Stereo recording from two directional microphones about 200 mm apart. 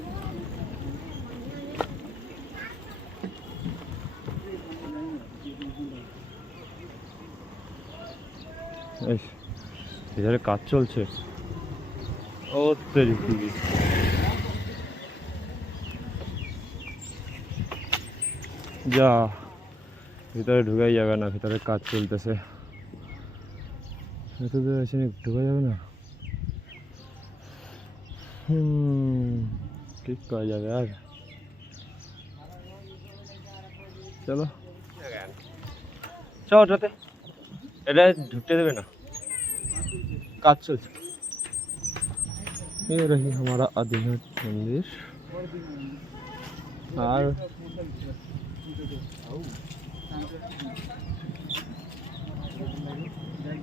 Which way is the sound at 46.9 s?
25° right (ahead or behind).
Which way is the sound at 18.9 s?
10° right (ahead or behind).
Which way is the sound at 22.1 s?
15° right (ahead or behind).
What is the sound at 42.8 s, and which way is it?
Speech, 20° right (ahead or behind).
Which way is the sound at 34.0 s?
10° left (ahead or behind).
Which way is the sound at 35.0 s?
10° right (ahead or behind).